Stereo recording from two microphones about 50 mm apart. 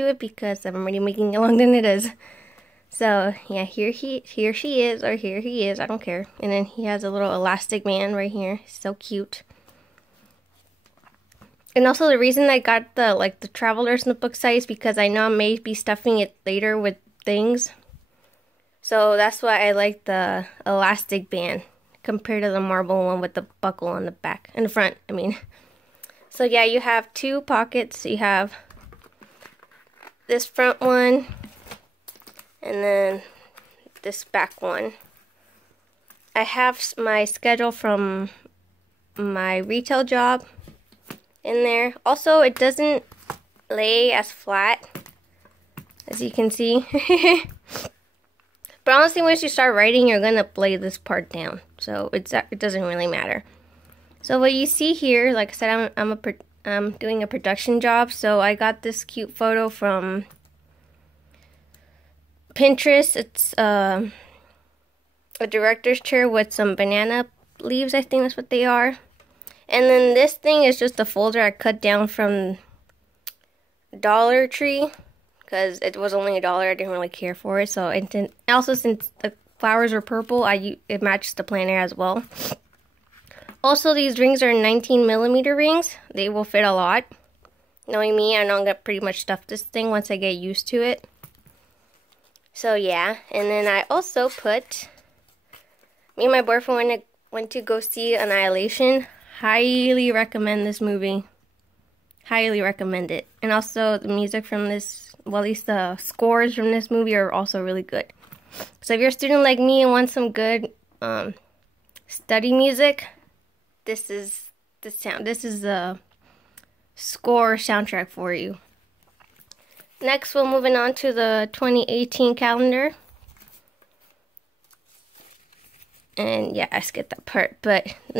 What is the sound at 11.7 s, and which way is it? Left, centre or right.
Speech, centre.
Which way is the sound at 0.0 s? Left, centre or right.
Centre.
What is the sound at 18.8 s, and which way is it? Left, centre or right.
A woman's voice, left.